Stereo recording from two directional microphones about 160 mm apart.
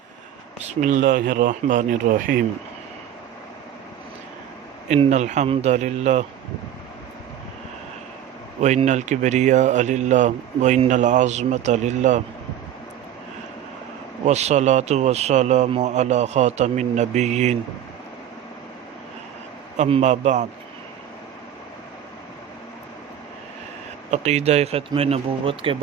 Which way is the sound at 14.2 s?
45° right (ahead or behind).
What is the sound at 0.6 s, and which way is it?
Speech, 50° right (ahead or behind).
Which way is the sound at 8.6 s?
45° right (ahead or behind).